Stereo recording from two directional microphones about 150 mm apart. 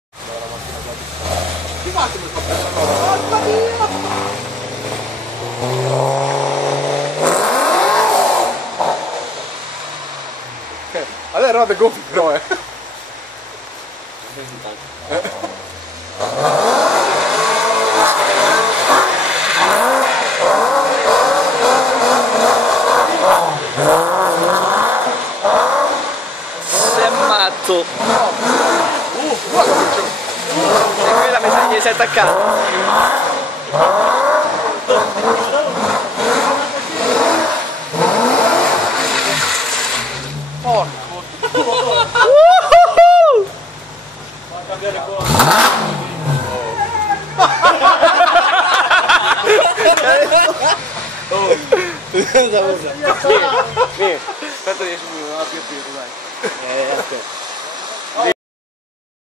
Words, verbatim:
Ti faccio per Allora robe gonfie però eh. Sei matto. No. Uh, guarda che c'è. E quella mi sa che gli sei attaccato. Porco! Va a cambiare colore. Oh! Scusa, scusa. Vieni, aspetta dieci minuti, non ha più finito, dai. Eh, aspetta.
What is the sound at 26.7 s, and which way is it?
Vehicle, 10° right (ahead or behind).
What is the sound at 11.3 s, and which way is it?
Speech, 20° right (ahead or behind).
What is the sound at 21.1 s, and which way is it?
Vehicle, centre (ahead or behind).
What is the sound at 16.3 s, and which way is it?
Vehicle, 5° right (ahead or behind).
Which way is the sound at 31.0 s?
5° right (ahead or behind).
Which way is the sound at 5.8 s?
5° left (ahead or behind).